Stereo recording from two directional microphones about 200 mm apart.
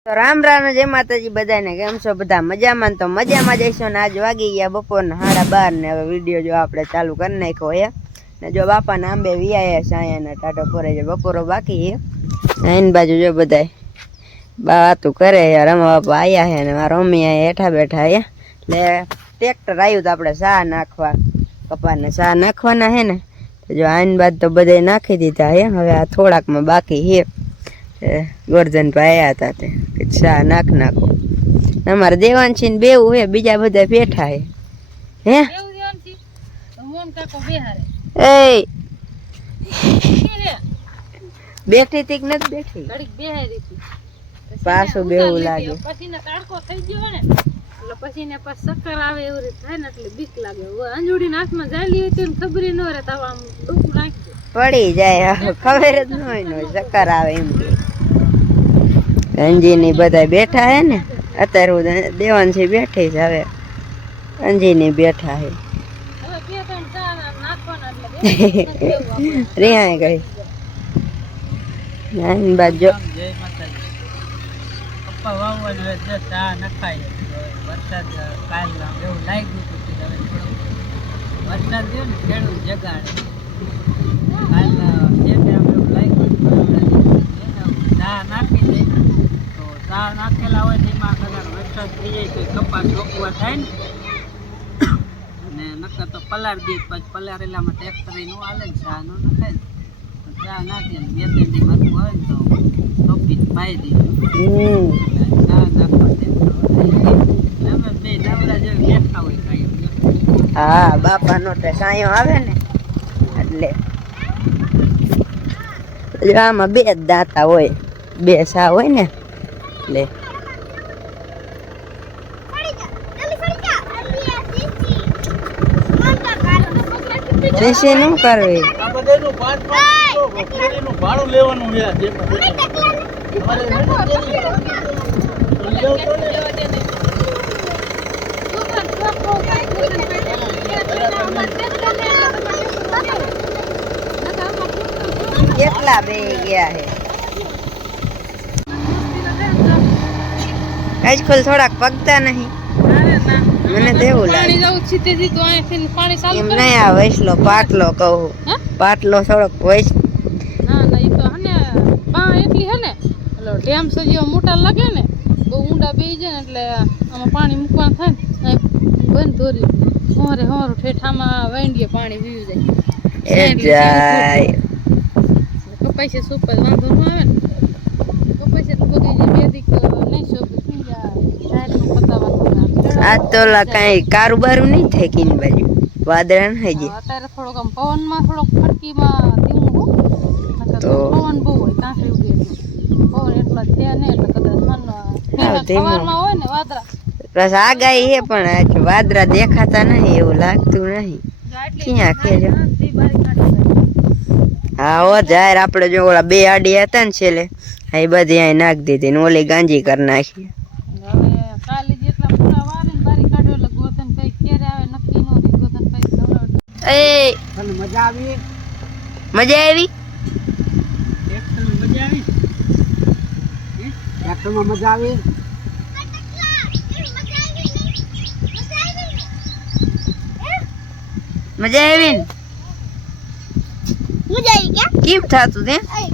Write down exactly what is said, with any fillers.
તો રામ રામ, જય માતાજી બધાને. કેમ છો બધા? મજામાં? તો મજામાં જઈશું ને આજ વાગી ગયા બપોરના સાડા બાર ને હવે વિડીયો જો આપણે ચાલુ કરી નાખ્યો હે ને જો બાપાને આંબે વિયાયા છે અહીંયા ટાટો ફરે છે, બપોરો બાકી છે. એની બાજુ જો બધા વાતું કરે યાર, રમા બાપા આવ્યા છે ને મારા મમ્મી અહીંયા હેઠા બેઠા હે એટલે ટ્રેક્ટર આવ્યું તો આપણે સા નાખવા કપાને સા નાખવાના હે ને જો આઈન બાદ તો બધા નાખી દીધા હે. હવે આ થોડાકમાં બાકી છે. ગોરધન ભાઈ આવ્યા હતા તે ચા નાખ નાખો. અમારે દેવાંશી ને બેવું હે, બીજા બધા બેઠા હે. હે એ બેઠી તીક નથી બેઠી, પાછું બેવું લાગે. પછી ને કાળકો થઈ ગયો ને એટલે પછી ને પાછ ચક્કર આવે એવું રીતે થાય ને એટલે બીક લાગે. અંજુડી હાથમાં જાલી હતી ને ખબર ન રહે તો આમ ડૂબ નાખી પડી જાય, ખબર જ ન હોય ને ચક્કર આવે એમ. અંજીની બધા બેઠા હે ને અત્યારે દેવાંશી બેઠી છે, હવે અંજીની બેઠા હે. રિહાઈ ગઈ નાની બાદ જો વરસાદ કાલ એવું લાગ્યું હતું વરસાદ થયો ને ખેડૂત જગાડે કાલ એવું લાગ્યું ચા નાખી દે તો ચા નાખેલા હોય તેમાં કદાચ વરસાદ થઈ જાય તો કપાસ રોકવા થાય ને અને નકર તો પલાર દે પછી પલારેલામાં ટ્રેક્ટર નું હાલે ને ચા નો નખાય ને ચા નાખીએ ને બે ત્રણ દી માથું આવે ને તો ટોપી પાઈ દે ચા નાખવા દે અમે બે નવરા જેવી બેઠા હોય કાંઈ. હા બાપા નો સાયો આવે ને એટલે આમાં બે જ દાંતા હોય, બે સા હોય ને એટલે શીશી નું કરવી કેટલા બે ગયા હે. આજકાલ થોડાક પગતા નહીં મને તો એવું લાગે એમ નહીં. આ વૈસલો પાટલો કહું, પાટલો થોડોક વૈસ એટલી હે ને એટલે ડેમ સજીવા મોટા લાગે ને બહુ ઊંડા બેસી જાય ને એટલે આમાં પાણી મૂકવાનું થાય ને બંધ ધોરી હોરે હોરું ઠેઠામાં વાંડીએ પાણી પીવું જાય. કપાઈ સુપર વાંધો ન આવે ને કપાઈ તો બધી બેદિક નહીં સોપી આ તો કઈ કારોબાર નહીં થાય કીન બાજુ વાદળા ન થઈ જાય. અત્યારે થોડોક આમ પવનમાં થોડોક ફટકીમાં ધીમું તો પવન બહુ હોય કાંકરી ઉગે પવન એટલા થયા નહીં એટલે કદાચ માનો સવારમાં હોય ને વાદળા બસ આગાહી હે પણ વાદળા દેખાતા નહીં એવું લાગતું નહીં. ક્યાં ખેજો હા ઓ જાહેર આપણે જો ઓલા બે આડી હતા ને છેલ્લે એ બધી અહીં નાખી દીધી ને ઓલી ગાંજી કરી નાખી. એ મજા આવી મજા આવી મજા આવી ટ્રેક્ટરમાં મજા આવી. મજા આવી ને મજા આવી કેમ થતું તે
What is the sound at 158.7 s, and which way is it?
Speech, 20° left (ahead or behind).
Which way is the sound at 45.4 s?
Centre (ahead or behind).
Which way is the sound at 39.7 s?
25° right (ahead or behind).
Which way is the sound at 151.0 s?
5° left (ahead or behind).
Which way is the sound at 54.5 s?
5° right (ahead or behind).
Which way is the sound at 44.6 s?
10° right (ahead or behind).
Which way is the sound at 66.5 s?
5° left (ahead or behind).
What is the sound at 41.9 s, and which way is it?
Speech, 5° right (ahead or behind).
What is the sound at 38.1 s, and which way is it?
Speech, centre (ahead or behind).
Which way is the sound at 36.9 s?
45° right (ahead or behind).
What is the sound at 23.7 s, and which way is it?
Speech, 5° right (ahead or behind).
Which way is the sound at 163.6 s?
25° left (ahead or behind).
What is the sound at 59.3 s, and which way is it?
Speech, 10° left (ahead or behind).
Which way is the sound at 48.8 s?
Centre (ahead or behind).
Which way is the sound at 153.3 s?
55° left (ahead or behind).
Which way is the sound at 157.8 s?
15° right (ahead or behind).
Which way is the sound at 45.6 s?
40° right (ahead or behind).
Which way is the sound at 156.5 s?
5° left (ahead or behind).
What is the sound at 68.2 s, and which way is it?
Speech, 5° left (ahead or behind).